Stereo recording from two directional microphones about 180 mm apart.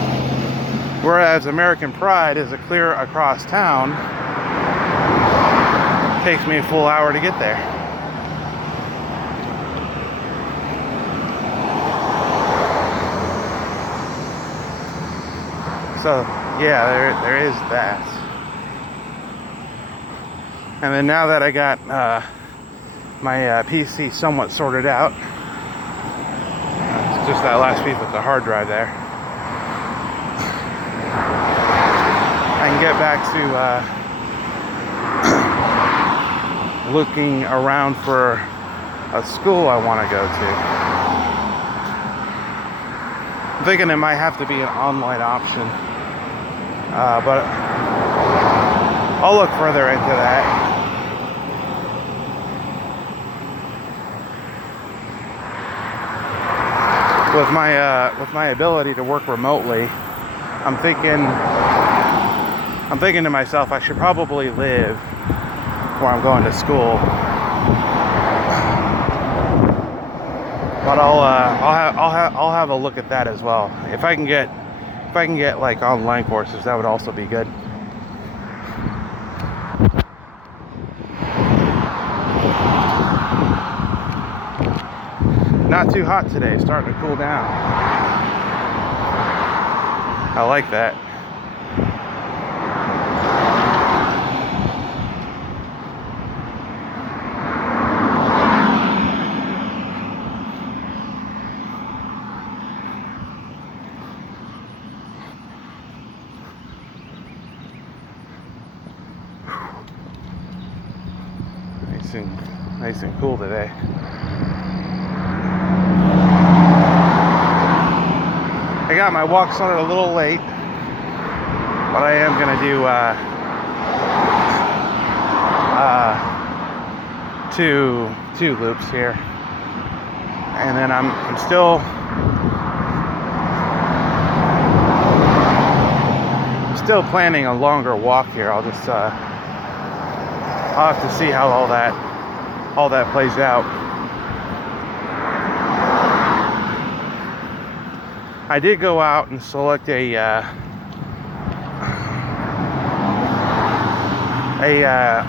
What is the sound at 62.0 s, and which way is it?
Vehicle, 25° right (ahead or behind).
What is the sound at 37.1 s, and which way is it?
Speech, 15° right (ahead or behind).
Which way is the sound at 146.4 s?
25° right (ahead or behind).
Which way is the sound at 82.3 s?
40° right (ahead or behind).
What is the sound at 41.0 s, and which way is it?
Vehicle, 25° right (ahead or behind).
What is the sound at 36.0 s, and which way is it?
Vehicle, 25° right (ahead or behind).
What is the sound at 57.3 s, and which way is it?
Speech, 15° right (ahead or behind).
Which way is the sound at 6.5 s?
15° right (ahead or behind).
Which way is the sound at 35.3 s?
15° left (ahead or behind).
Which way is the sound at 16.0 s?
15° right (ahead or behind).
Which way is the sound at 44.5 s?
25° right (ahead or behind).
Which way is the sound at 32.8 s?
15° right (ahead or behind).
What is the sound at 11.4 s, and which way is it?
Vehicle, 35° right (ahead or behind).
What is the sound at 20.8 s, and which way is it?
Speech, 10° right (ahead or behind).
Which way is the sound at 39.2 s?
20° right (ahead or behind).